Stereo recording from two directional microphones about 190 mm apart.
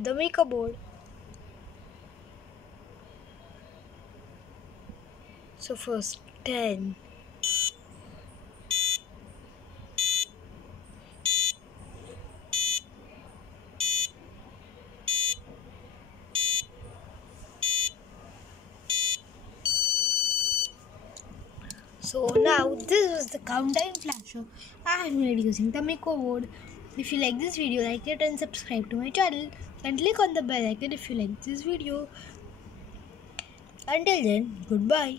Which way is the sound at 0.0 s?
5° left (ahead or behind).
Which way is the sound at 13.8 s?
30° right (ahead or behind).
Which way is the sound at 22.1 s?
Centre (ahead or behind).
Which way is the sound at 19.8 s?
55° left (ahead or behind).